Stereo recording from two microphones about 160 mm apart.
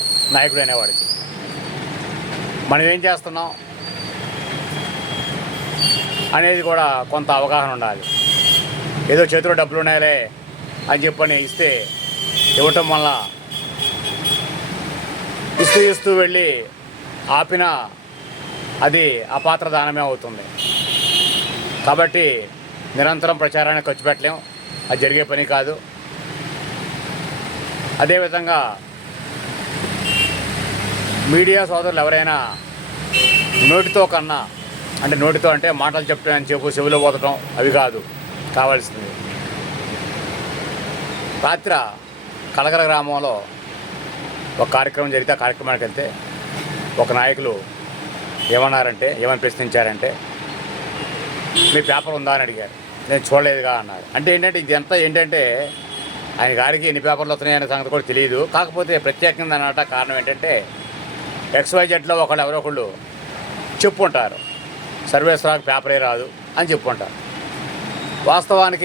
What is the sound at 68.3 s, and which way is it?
Speech, 20° left (ahead or behind).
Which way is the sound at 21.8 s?
25° left (ahead or behind).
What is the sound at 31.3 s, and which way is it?
Speech, 20° left (ahead or behind).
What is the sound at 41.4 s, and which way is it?
Speech, 20° left (ahead or behind).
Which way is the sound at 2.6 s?
20° left (ahead or behind).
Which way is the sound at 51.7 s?
25° left (ahead or behind).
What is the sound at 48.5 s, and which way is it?
Speech, 25° left (ahead or behind).